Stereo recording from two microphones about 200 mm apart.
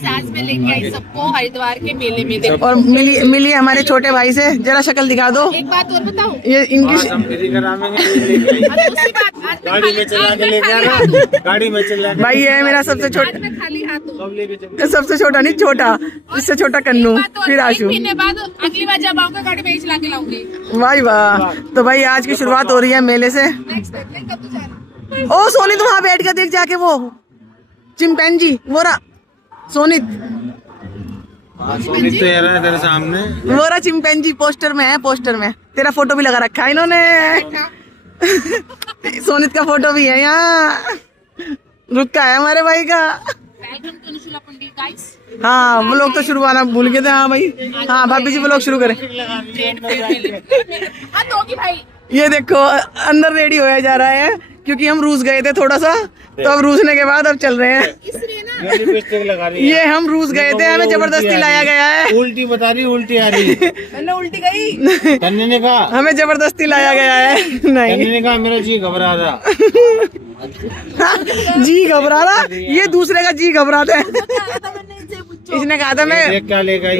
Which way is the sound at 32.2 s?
65° left (ahead or behind).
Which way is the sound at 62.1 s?
40° right (ahead or behind).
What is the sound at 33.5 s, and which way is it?
A man's voice, 5° left (ahead or behind).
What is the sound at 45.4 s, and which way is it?
A man's voice, 15° left (ahead or behind).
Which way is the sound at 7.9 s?
20° left (ahead or behind).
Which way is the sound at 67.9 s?
40° right (ahead or behind).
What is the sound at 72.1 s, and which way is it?
A man's voice, 15° left (ahead or behind).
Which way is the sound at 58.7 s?
20° left (ahead or behind).